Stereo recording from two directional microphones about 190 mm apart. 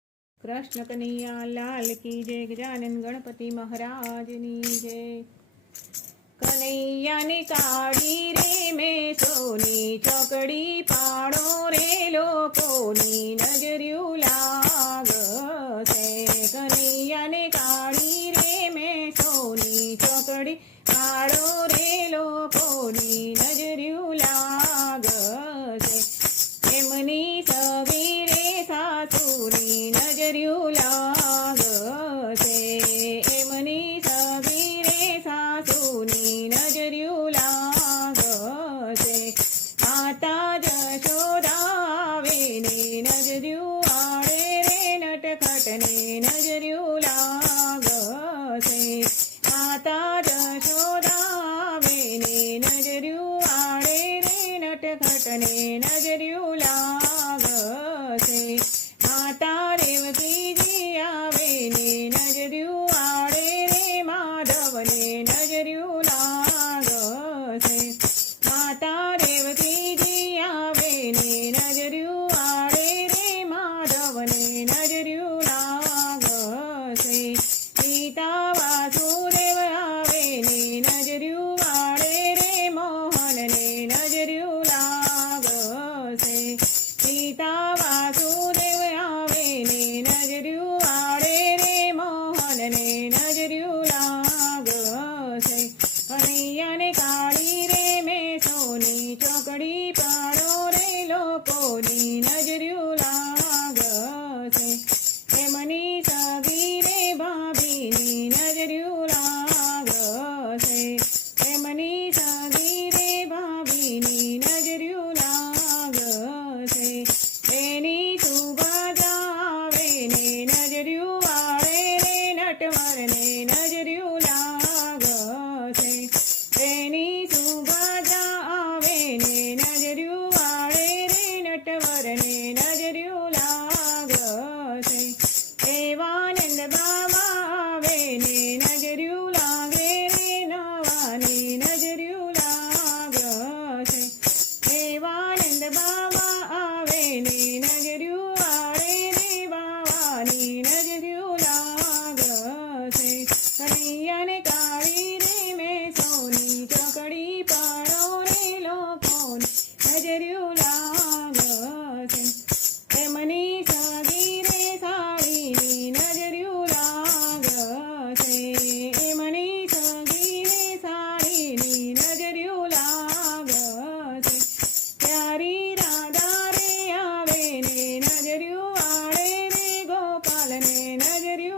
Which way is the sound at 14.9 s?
30° left (ahead or behind).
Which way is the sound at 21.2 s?
30° left (ahead or behind).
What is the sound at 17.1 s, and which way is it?
Speech, 30° left (ahead or behind).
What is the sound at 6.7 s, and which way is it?
Music, 30° left (ahead or behind).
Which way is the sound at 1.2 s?
35° left (ahead or behind).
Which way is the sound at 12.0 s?
30° left (ahead or behind).